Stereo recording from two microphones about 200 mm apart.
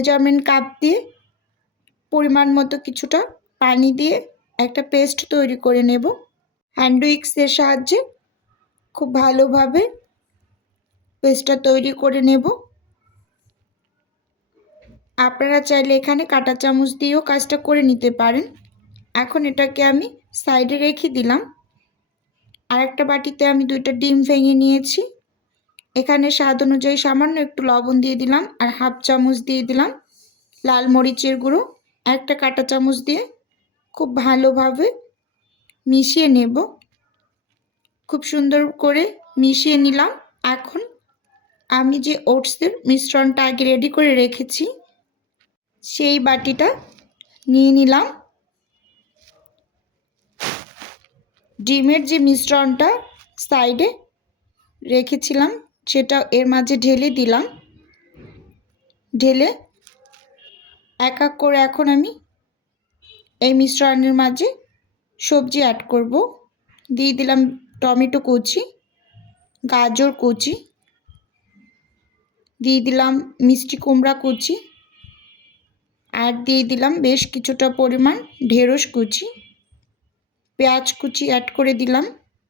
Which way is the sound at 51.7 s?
55° left (ahead or behind).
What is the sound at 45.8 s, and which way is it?
Speech, 60° left (ahead or behind).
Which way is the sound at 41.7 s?
55° left (ahead or behind).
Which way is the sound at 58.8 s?
55° left (ahead or behind).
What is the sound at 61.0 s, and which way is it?
Speech, 55° left (ahead or behind).